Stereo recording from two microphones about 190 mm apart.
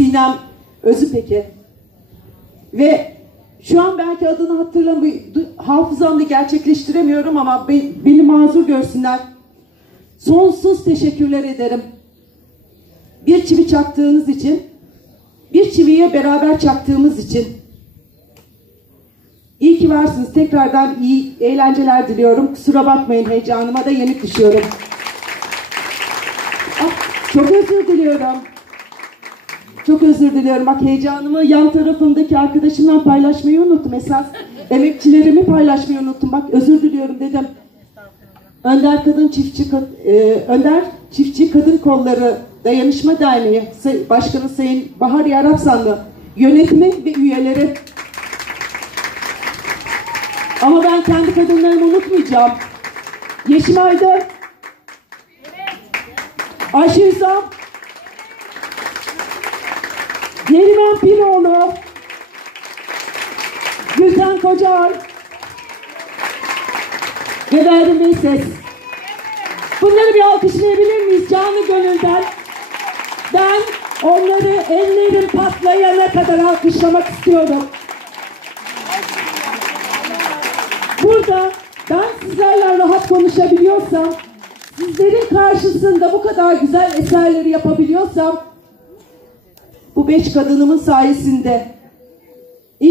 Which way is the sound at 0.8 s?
40° right (ahead or behind).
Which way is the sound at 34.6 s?
45° right (ahead or behind).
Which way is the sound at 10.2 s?
40° right (ahead or behind).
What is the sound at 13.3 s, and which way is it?
A woman's voice, 40° right (ahead or behind).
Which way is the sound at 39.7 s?
40° right (ahead or behind).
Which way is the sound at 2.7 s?
40° right (ahead or behind).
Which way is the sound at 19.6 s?
40° right (ahead or behind).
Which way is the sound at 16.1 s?
40° right (ahead or behind).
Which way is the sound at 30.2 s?
40° right (ahead or behind).